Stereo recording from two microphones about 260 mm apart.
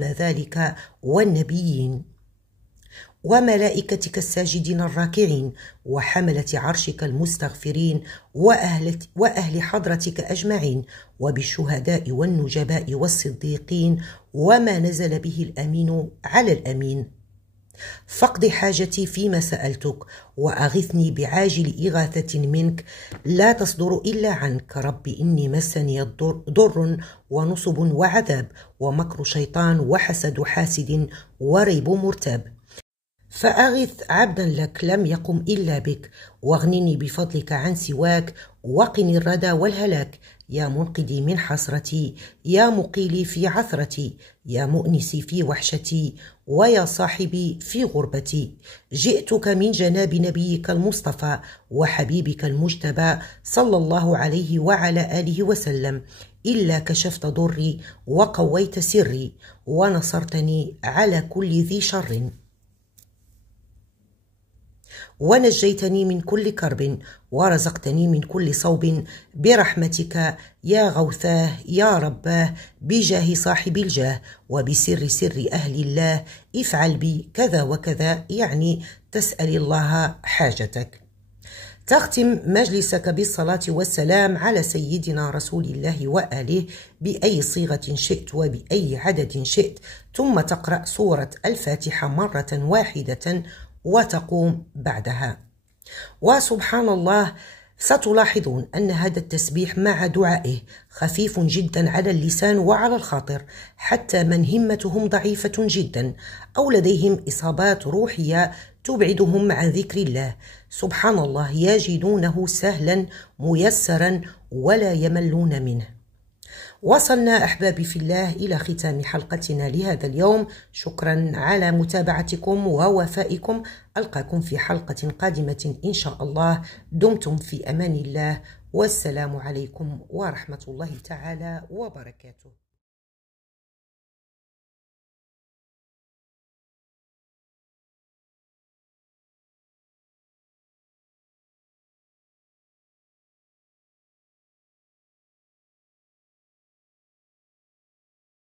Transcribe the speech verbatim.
ذلك والنبيين وملائكتك الساجدين الراكعين وحملة عرشك المستغفرين وأهل, وأهل حضرتك أجمعين وبالشهداء والنجباء والصديقين وما نزل به الأمين على الأمين. فاقض حاجتي فيما سألتك وأغثني بعاجل إغاثة منك لا تصدر إلا عنك. رب إني مسني ضر ونصب وعذاب ومكر شيطان وحسد حاسد وريب مرتاب. فأغث عبدا لك لم يقم إلا بك واغنني بفضلك عن سواك وقني الردى والهلاك. يا منقذي من حسرتي يا مقيلي في عثرتي يا مؤنسي في وحشتي ويا صاحبي في غربتي. جئتك من جناب نبيك المصطفى وحبيبك المجتبى صلى الله عليه وعلى آله وسلم إلا كشفت ضري وقويت سري ونصرتني على كل ذي شر ونجيتني من كل كرب ورزقتني من كل صوب برحمتك يا غوثاه يا رباه بجاه صاحب الجاه وبسر سر أهل الله افعل بي كذا وكذا، يعني تسأل الله حاجتك. تختم مجلسك بالصلاة والسلام على سيدنا رسول الله وآله بأي صيغة شئت وبأي عدد شئت، ثم تقرأ سورة الفاتحة مرة واحدة وتقوم بعدها. وسبحان الله ستلاحظون أن هذا التسبيح مع دعائه خفيف جدا على اللسان وعلى الخاطر، حتى من همتهم ضعيفة جدا أو لديهم إصابات روحية تبعدهم عن ذكر الله، سبحان الله يجدونه سهلا ميسرا ولا يملون منه. وصلنا أحبابي في الله إلى ختام حلقتنا لهذا اليوم. شكرا على متابعتكم ووفائكم. ألقاكم في حلقة قادمة إن شاء الله. دمتم في أمان الله، والسلام عليكم ورحمة الله تعالى وبركاته.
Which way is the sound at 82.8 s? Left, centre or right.
Centre.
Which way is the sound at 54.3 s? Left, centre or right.
Centre.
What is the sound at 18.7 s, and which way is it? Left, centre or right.
A woman's voice, centre.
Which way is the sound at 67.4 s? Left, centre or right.
Centre.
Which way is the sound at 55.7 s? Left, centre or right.
Centre.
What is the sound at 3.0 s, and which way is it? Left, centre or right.
A woman's voice, centre.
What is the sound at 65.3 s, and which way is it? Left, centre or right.
Speech, centre.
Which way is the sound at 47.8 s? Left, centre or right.
Right.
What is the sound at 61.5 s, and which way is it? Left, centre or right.
Speech, centre.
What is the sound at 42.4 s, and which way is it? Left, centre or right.
Speech, centre.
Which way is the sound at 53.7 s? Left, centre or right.
Right.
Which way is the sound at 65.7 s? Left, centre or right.
Right.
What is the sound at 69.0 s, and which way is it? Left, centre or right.
Speech, centre.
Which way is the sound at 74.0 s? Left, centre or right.
Centre.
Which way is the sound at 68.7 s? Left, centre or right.
Right.